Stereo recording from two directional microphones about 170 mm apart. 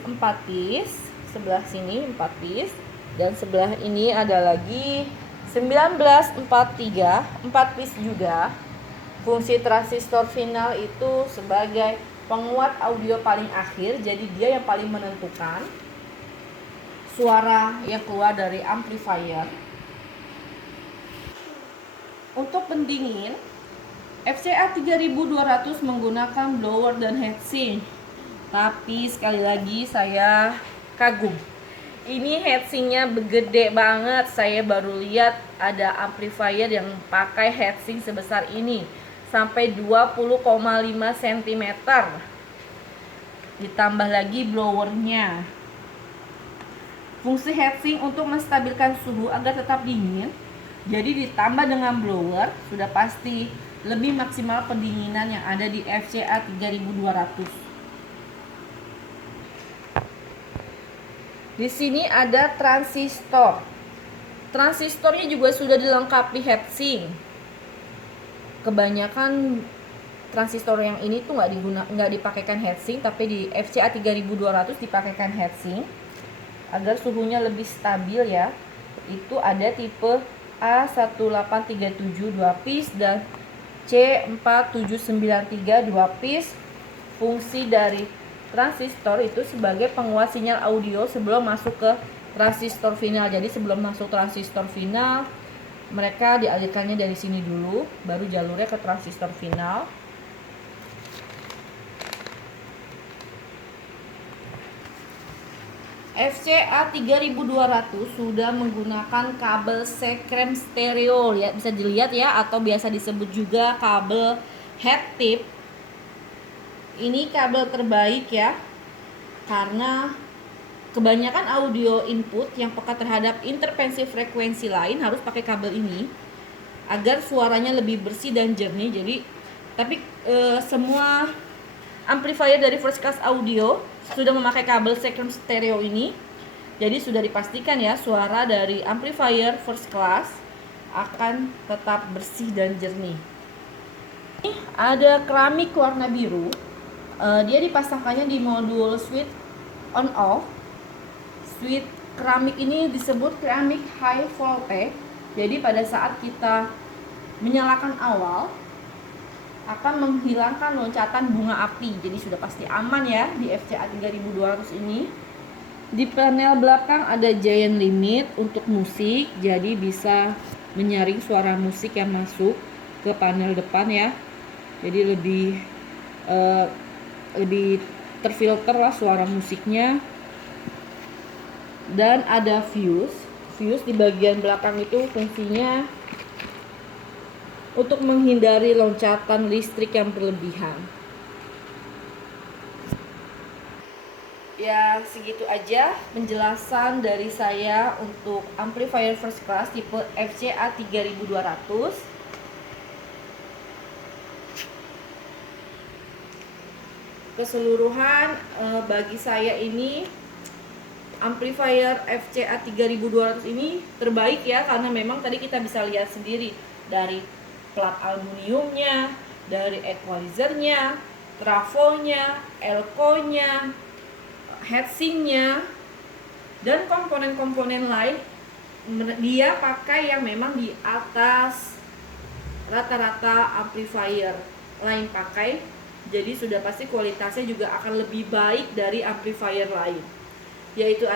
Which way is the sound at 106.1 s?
30° right (ahead or behind).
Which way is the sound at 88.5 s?
15° right (ahead or behind).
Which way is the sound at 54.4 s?
20° right (ahead or behind).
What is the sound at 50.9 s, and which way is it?
A woman's voice, 15° right (ahead or behind).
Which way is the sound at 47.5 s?
25° right (ahead or behind).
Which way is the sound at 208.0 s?
45° right (ahead or behind).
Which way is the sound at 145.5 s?
20° left (ahead or behind).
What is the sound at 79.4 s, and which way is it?
A woman's voice, 15° right (ahead or behind).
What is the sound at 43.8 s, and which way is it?
A woman's voice, centre (ahead or behind).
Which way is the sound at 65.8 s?
30° right (ahead or behind).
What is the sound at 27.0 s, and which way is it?
A woman's voice, 30° right (ahead or behind).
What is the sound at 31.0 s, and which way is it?
A woman's voice, 5° left (ahead or behind).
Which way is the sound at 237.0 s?
50° right (ahead or behind).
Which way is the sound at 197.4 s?
30° right (ahead or behind).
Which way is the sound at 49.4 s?
25° right (ahead or behind).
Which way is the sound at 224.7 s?
45° right (ahead or behind).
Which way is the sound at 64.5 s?
25° right (ahead or behind).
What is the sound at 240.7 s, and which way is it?
A woman's voice, 50° right (ahead or behind).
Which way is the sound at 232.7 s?
50° right (ahead or behind).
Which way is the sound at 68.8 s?
25° right (ahead or behind).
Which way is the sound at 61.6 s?
20° right (ahead or behind).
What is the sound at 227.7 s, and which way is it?
A woman's voice, 45° right (ahead or behind).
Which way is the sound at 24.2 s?
35° right (ahead or behind).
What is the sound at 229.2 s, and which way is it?
A woman's voice, 50° right (ahead or behind).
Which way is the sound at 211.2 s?
45° right (ahead or behind).